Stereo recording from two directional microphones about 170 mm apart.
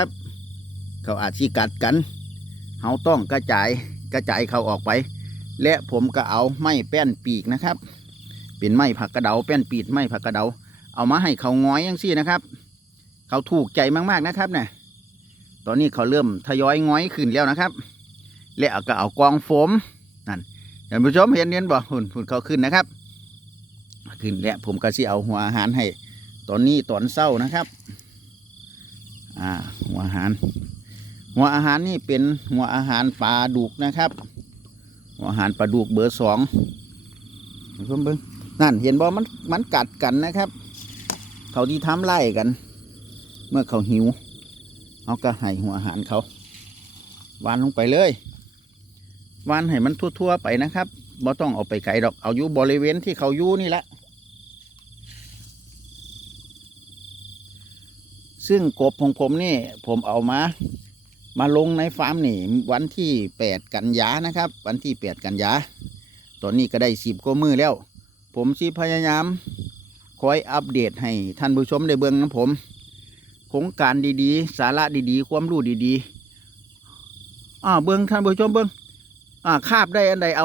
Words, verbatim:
เขาอาจสิกัดกันเขาต้องกระจายกระจายเขาออกไปและผมก็เอาไม้แป้นปีกนะครับเป็นไม้ผักกระเดาแป้นปีกไม้ผักกระเดาเอามาให้เขาง้อยอย่างซี่นะครับเขาถูกใจมากๆนะครับเนี่ยตอนนี้เขาเริ่มทยอยง้อยขึ้นแล้วนะครับและก็เอากองโฟมนั่นท่านผู้ชมเห็นเห็นบ่หุ่นหุ่นเขาขึ้นนะครับขึ้นและผมก็สิเอาหัวอาหารให้ตอนนี้ตอนเช้านะครับอ่าหัวอาหารหัวอาหารนี่เป็นหัวอาหารปลาดุกนะครับหัวอาหารปลาดุกเบอร์สองเพิ่มเพิ่มนั่นเห็นบ่มันมันกัดกันนะครับเขาที่ทำไล่กันเมื่อเขาหิวเอาก็ให้หัวอาหารเขาวานลงไปเลยวานให้มันทั่วๆไปนะครับบ่ต้องเอาไปไกลดอกเอาอยู่บริเวณที่เขาอยู่นี่แหละซึ่งกบของผมนี่ผมเอามามาลงในฟาร์มนี่วันที่แปดกันยานะครับวันที่แปดกันยาตอนนี้ก็ได้สิบกว่ามือแล้วผมสิพยายามคอยอัปเดตให้ท่านผู้ชมได้เบิ่งนะผมโครงการดีๆสาระดีๆความรู้ดีๆอ่าเบิ่งท่านผู้ชมเบิ่งอ่าคาบได้อันใดเอา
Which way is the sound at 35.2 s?
15° right (ahead or behind).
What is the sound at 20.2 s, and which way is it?
A man's voice, 5° left (ahead or behind).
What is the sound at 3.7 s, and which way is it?
Speech, 5° left (ahead or behind).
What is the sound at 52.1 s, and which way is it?
Cricket, 5° right (ahead or behind).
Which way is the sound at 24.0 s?
10° right (ahead or behind).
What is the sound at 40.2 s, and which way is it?
Speech, 15° right (ahead or behind).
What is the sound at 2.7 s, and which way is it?
Speech, 20° left (ahead or behind).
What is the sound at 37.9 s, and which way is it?
Speech, 25° right (ahead or behind).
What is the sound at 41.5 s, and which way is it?
Cricket, 15° right (ahead or behind).